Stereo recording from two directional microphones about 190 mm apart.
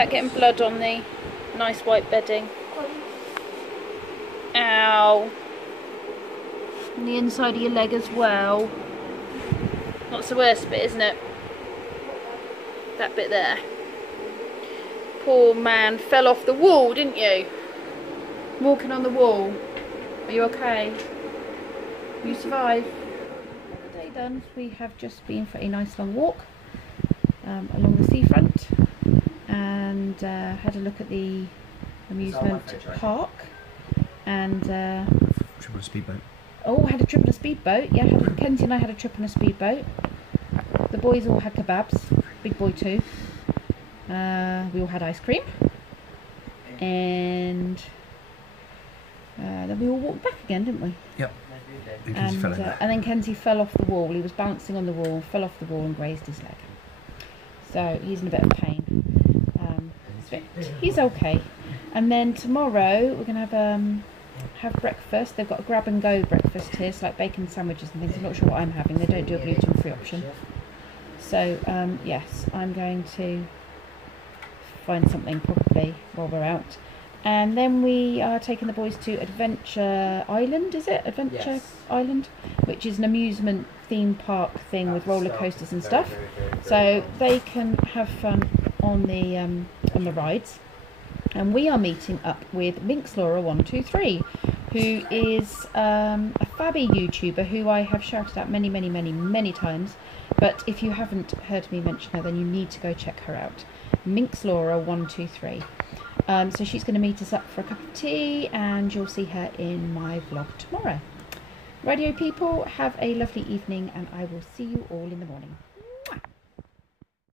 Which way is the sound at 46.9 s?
30° left (ahead or behind).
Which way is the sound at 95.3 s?
30° left (ahead or behind).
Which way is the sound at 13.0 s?
Centre (ahead or behind).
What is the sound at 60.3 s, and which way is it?
A woman's voice, 30° left (ahead or behind).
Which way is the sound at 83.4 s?
30° left (ahead or behind).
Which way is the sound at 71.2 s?
30° left (ahead or behind).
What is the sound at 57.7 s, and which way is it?
Speech, 30° left (ahead or behind).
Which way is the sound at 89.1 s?
30° left (ahead or behind).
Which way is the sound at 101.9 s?
30° left (ahead or behind).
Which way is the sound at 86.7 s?
30° left (ahead or behind).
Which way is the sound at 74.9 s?
30° left (ahead or behind).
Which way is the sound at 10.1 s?
Centre (ahead or behind).